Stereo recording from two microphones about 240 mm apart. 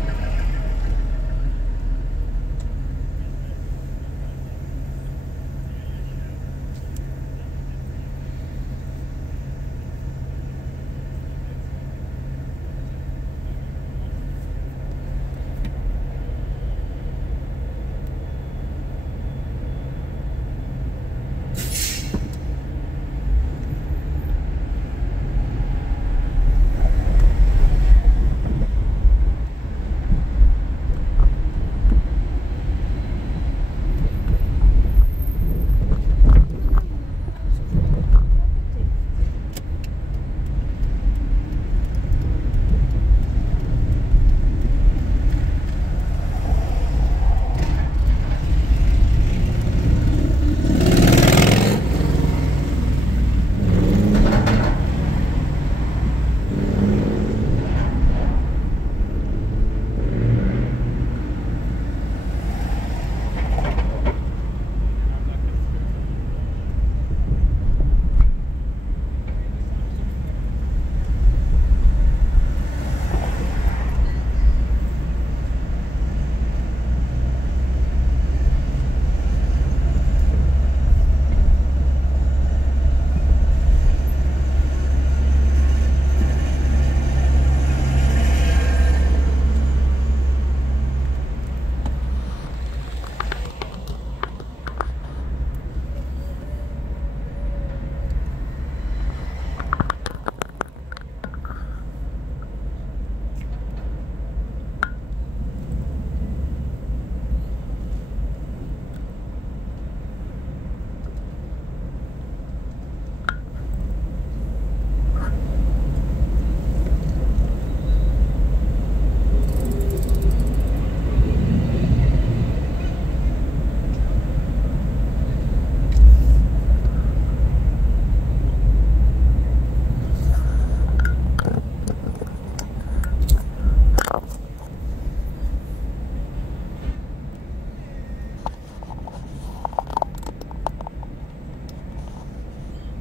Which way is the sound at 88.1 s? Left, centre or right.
Left.